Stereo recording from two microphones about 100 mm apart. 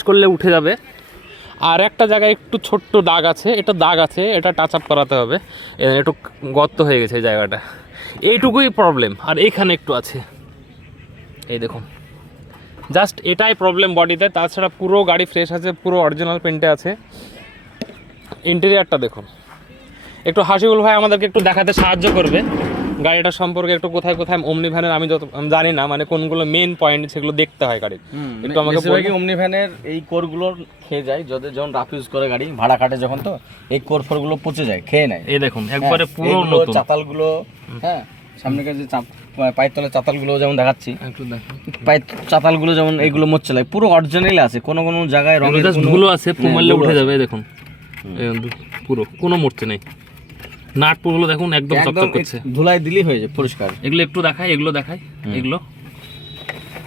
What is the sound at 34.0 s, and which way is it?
Speech, 90° right.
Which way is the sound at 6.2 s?
35° right (ahead or behind).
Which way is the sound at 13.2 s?
55° right (ahead or behind).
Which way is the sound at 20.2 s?
55° right (ahead or behind).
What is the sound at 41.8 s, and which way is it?
A man's voice, 80° right.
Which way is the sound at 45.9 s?
15° right (ahead or behind).